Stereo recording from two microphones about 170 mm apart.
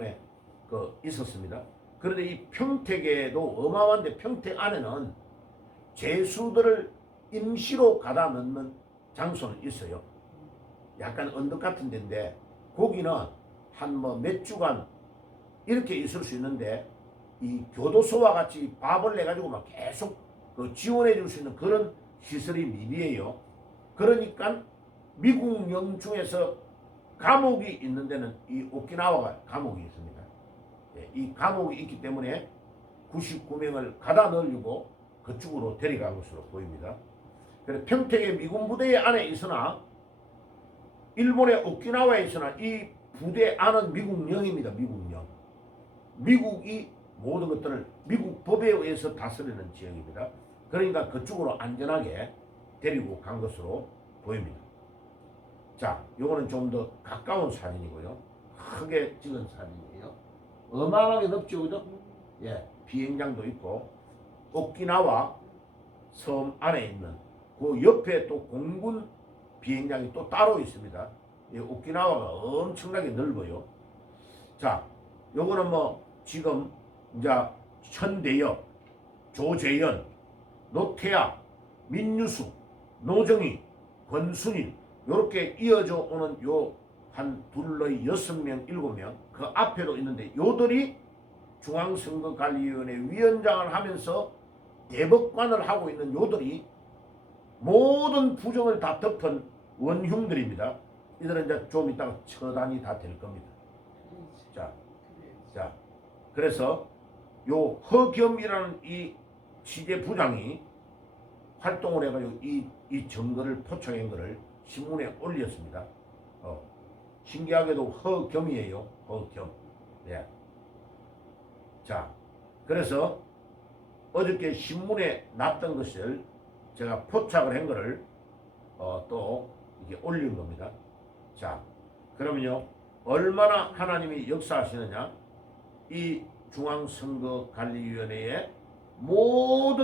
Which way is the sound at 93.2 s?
10° left (ahead or behind).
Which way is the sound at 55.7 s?
10° left (ahead or behind).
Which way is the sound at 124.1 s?
10° left (ahead or behind).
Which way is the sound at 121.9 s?
10° left (ahead or behind).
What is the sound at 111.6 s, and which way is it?
A man's voice, 10° left (ahead or behind).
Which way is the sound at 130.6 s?
10° left (ahead or behind).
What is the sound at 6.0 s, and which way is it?
A man's voice, 10° left (ahead or behind).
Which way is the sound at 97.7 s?
10° left (ahead or behind).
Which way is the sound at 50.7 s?
10° left (ahead or behind).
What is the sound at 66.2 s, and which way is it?
A man's voice, 10° left (ahead or behind).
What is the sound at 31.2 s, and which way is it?
Speech, 10° left (ahead or behind).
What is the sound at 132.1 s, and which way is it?
A man's voice, 10° left (ahead or behind).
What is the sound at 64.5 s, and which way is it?
A man's voice, 10° left (ahead or behind).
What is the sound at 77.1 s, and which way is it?
Speech, 40° left (ahead or behind).